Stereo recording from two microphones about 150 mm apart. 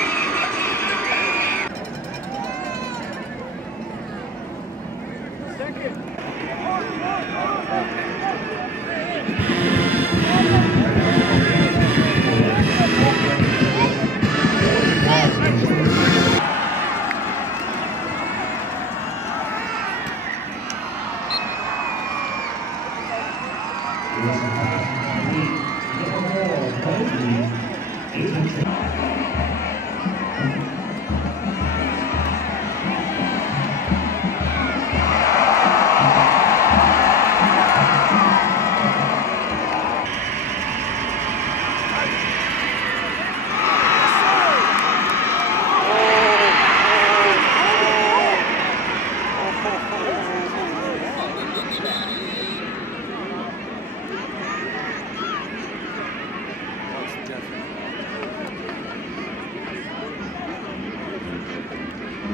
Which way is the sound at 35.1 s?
20° left (ahead or behind).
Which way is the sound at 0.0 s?
10° left (ahead or behind).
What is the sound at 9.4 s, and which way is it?
Music, 10° right (ahead or behind).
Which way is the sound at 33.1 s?
20° left (ahead or behind).